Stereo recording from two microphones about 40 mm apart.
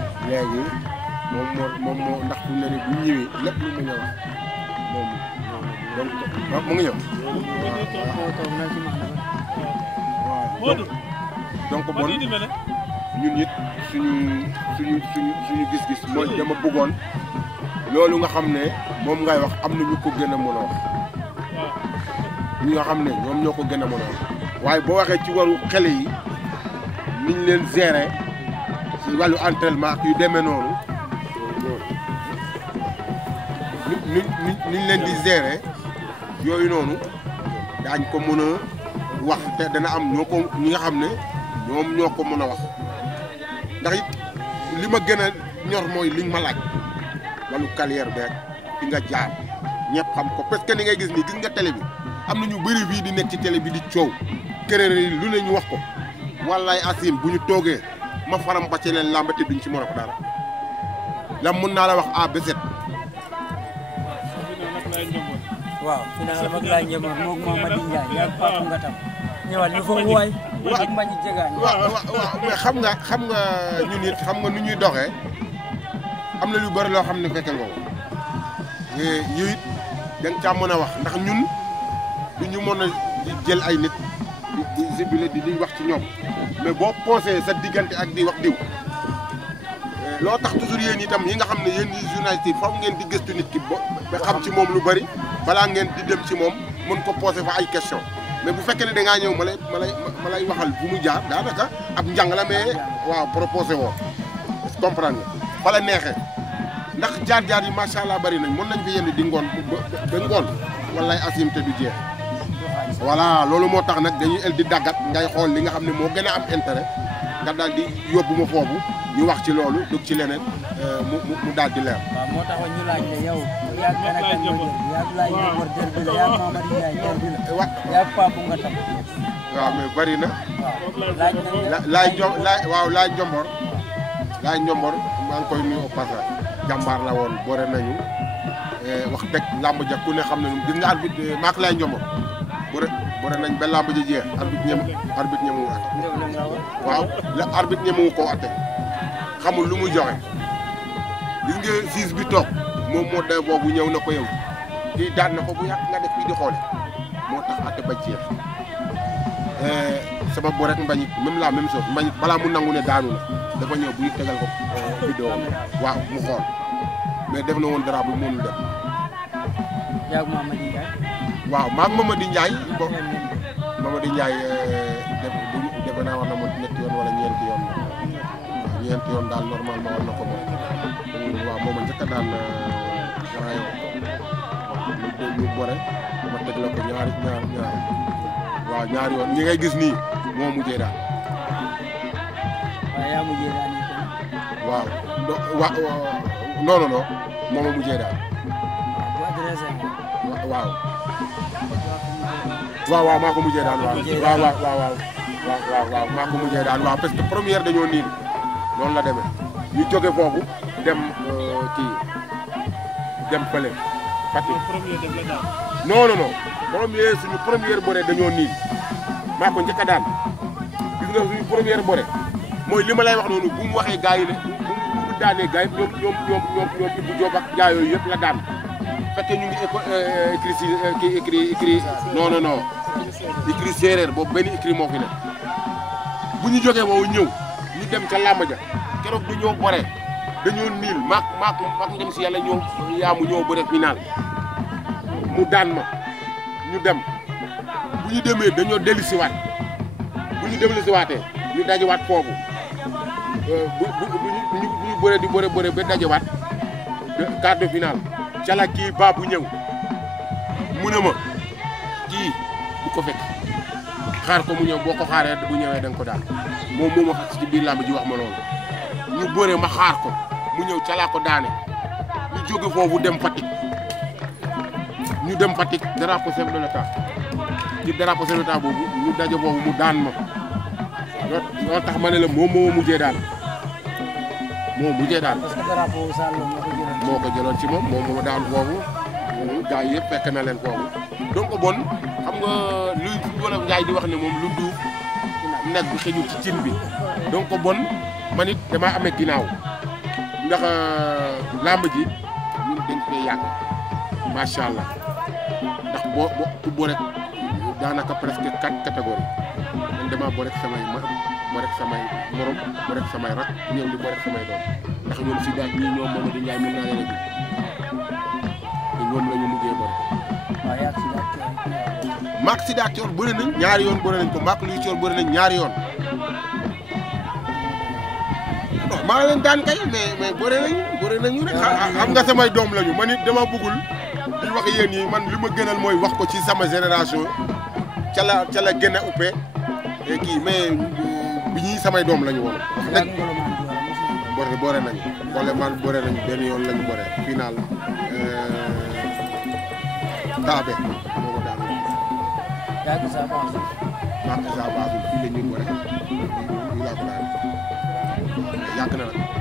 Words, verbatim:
léegi moom moo moom moo ndax fu mu ne nii bu ñu ñëwee lépp lu mu ñëw moom donc ah mu ngi ñëw. waaw donc bon ñun it suñu suñu suñu suñu gis-gis mooy dama bëggoon loolu nga xam ne moom ngay wax am na ñu ko gën a mën a wax ñi nga xam ne ñoom ñoo ko gën a mën a wax waaye boo waxee ci waru xale yi niñ leen gérer ci wàllu entraînement yu demee noonu ni ni niñ leen di gérer yooyu noonu daañ ko mën a wax te dana am ñoo ko ñi nga xam ne ñoom ñoo ko mën a wax ndax it li ma gën a ñor mooy liñ ma laaj wàllu carrière beeg fi nga jaar ñëpp xam ko parce que ni ngay gis nii gis nga télé bi am na ñu bëri fii di nekk ci télé bi di coow kërër yi lu ne ñu wax ko wallaay asim bu ñu toogee ma faram ba ci leen làmbate duñ ci mën a ko dara lam mën naa la wax a beset waaw final mag laa njëmoon moom Mamadi Ndiaye yaa Pape Ngatam ñëwal ñu fa waay ak mbañi jegaan waaw waaw mais xam nga xam nga ñun it xam nga nu ñuy doxee am na lu bëri loo xam ne fekke nga ko yow it da nga caa mën a wax ndax ñun du ñu mën a jël ay nit di di zibilé di di wax ci ñoom mais boo posé sa diggante ak di wax diw loo tax toujours yéen itam yi nga xam ne yéen ñi journaliste yi faaw ngeen di gëstu nit ki ba xam ci moom lu bëri balaa ngeen di dem ci moom mën ko posé fa ay question mais bu fekkee ne da ngaa ñëw ma lay ma lay ma lay waxal bu mu jaar daanaka ab njàng la mais waaw proposé woo comprendre nga fa la neexee ndax jaar-jaar yi macha allah bari nañ mën nañ fi yenn di ngoon ba ba ngoon wallaay asim te du jeex voilà loolu moo tax nag dañuy el di dàggat ngay xool li nga xam ne moo gën a am intérêt nga daal di yóbbu ma foofu ñu wax ci loolu dugg ci leneen mu mu mu daal di leer. waaw moo taxoon ñu laaj la yow. yaa gën a kan moo jël yaa laaj Ngor derby la yaa Mamadi Ndiaye derby la. wa yaa Pape Ngatam. waaw mais bari na. waaw laaj nañ la laaj jom laaj waaw laaj Njombor. laaj Njombor maa ngi koy nuyu au passage jàmbaar la woon boore nañu wax dëgg làmb ja ku ne xam ne gis nga arbitre maak laaj Njombor boore boore nañ ba làmb ji jeex arbitre ñem arbitre ñemu ate waaw la arbitre ñemu koo ate xamul lu muy joxe gis nga siis bi toog moom moo day boobu ñëw na ko yow kii daan na ko bu yàgg nga def fii di xoole moo tax ate ba jeex sama bo rek mbañit même la même chose mbañit balaa mu nangu ne daanu na dafa ñëw bu ñu tegal ko vidéo waaw mu xool mais def na woon dara bu mënul def yaa Mamadi Ndiaye waaw maa ngi Mamadi Ndiaye bo Mamadi Ndiaye def defe naa war na mo ñetti yoon wala ñeenti yoon ñeenti yoon daal normalement war na ko moom waaw moom a njëkk a daan rayo waaw ñu bore ma teg la ko ñaari ñaar ñaar waaw ñaari yoon ñi ngay gis nii moo mujjee daal waaye yaa mujjee daal nii waaw wa non non non moom a mujjee daal. waaw. waaw waaw maa ko mujjee daal waaw waaw waaw waaw waaw waaw maa ko mujjee daal waaw parce que première dañoo niin noonu la demee ñu jóge foofu dem kii dem fële Fatick. non non non première suñu première bëre dañoo niin maa ko njëkk a daan gis nga suñu première bëre mooy li ma lay wax noonu bu mu waxee gars yi ne bu mu daanee gars yi ñoom ñoom ñoom ñoom ñoom Ibou Diop ak gars yooyu yëpp la daan fekk ñu ngi écrit si kii écrit écrit non non non écrit séeréer boobu benn écrit moo fi ne bu ñu jógee woowu ñëw ñu dem ca làmb ja keroog dañoo bëre dañoo niil maak maak maak dem si yàlla ñoo yaamu ñoo bëre final mu daan ma ñu dem bu ñu demee dañoo dellusiwaat bu ñu dellusiwaatee ñu dajewaat foofu bu bu bu ñu bu ñu bëree di bëre bëre ba dajewaat quart de finale ca la kii baa bu ñëw mu ne ma kii bu ko fekk xaar ko mu ñëw boo ko xaaree bu ñëwee da nga ko daal moom moo ma xas ci biir làmb ji wax ma loolu ñu bëre ma xaar ko mu ñëw ca laa ko daane ñu jóge foofu dem Fatick ñu dem Fatick drapeau chef de l'État ci drapeau chef de l'État boobu ñu daje foofu mu daan ma loolu tax ma ne la moom moo mujjee daal moo mujjee daal. parce que drapeau Sall moo ko jëloon. moo ko jëloon ci moom moom moo daan foofu gars yi yëpp fekk na leen foofu donc bon xam nga luy wolof Njaay di wax ne moom lu duuf nag bi xëñu ci cin bi donc bon man it damaa amee ginnaaw ndax làmb ji ñun dañ fee yàgg macha allah ndax boo boo ku boo rek daanaka presque quatre catégories man damaa boo rek samay ma boo rek samay morom boo rek samay rak ñoom di boo rek samay doom ndax ñoom si daal ñii ñoom Mamadou Ndiaye mën naa leen a ji te ñoom la ñu mujjee bëri. waaw yaa si daal maak si daal coor bëri nañ ñaari yoon bëri nañ ko maak luy coor bëri nañ ñaari yoon. non maa leen daan kay mais mais bëri nañu bëri nañu rek. xam nga samay doom lañu man it dama bëggul di wax yéen yi man li ma gënal mooy wax ko ci sama génération ca la ca la gën a uppee kii mais bi ñuy samay doom lañu woon. wax dëgg boore boore nañu boole man boore nañu benn yoon lañu boore final taabe moo ko daan yaa ngi saa baaxul maa ngi saa baaxul fii la ñuy boore fii laa ko daan yàgg na nag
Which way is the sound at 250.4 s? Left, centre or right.
Centre.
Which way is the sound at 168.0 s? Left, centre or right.
Centre.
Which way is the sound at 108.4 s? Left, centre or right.
Centre.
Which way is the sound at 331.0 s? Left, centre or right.
Left.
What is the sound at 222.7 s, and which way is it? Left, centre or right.
Speech, left.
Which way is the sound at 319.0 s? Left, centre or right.
Centre.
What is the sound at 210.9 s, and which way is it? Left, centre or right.
Speech, centre.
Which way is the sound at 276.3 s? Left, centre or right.
Right.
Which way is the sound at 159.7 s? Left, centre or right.
Centre.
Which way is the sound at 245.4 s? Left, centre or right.
Left.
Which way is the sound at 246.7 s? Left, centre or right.
Centre.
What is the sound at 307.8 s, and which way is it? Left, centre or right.
Music, centre.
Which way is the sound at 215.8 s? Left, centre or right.
Left.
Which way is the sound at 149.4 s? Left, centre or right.
Centre.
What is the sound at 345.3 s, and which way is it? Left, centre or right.
Speech, centre.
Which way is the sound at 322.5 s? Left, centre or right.
Centre.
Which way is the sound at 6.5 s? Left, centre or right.
Right.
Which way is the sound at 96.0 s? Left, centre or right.
Centre.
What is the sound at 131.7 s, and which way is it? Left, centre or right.
Speech, centre.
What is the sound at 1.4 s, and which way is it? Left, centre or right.
Speech, centre.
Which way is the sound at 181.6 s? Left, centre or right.
Centre.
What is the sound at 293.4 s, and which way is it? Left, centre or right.
Speech, centre.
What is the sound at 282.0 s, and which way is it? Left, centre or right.
A man's voice, centre.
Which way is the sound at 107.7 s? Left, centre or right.
Centre.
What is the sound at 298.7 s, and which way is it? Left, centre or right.
A man's voice, left.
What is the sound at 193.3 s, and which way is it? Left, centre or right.
Speech, centre.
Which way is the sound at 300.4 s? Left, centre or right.
Centre.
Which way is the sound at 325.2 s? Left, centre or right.
Centre.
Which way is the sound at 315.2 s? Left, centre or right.
Centre.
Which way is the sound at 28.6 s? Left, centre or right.
Right.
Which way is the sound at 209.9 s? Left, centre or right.
Left.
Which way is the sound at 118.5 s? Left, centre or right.
Centre.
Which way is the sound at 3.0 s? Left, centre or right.
Right.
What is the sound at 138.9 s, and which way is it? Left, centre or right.
Speech, centre.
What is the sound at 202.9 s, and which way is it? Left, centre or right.
A man's voice, centre.